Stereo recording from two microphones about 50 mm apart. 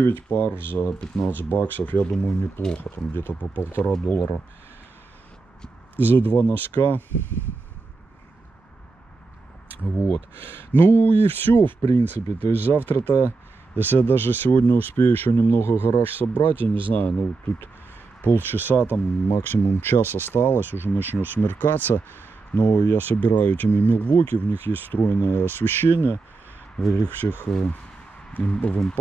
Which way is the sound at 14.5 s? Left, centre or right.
Left.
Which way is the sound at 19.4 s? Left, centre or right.
Left.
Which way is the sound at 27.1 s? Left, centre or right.
Left.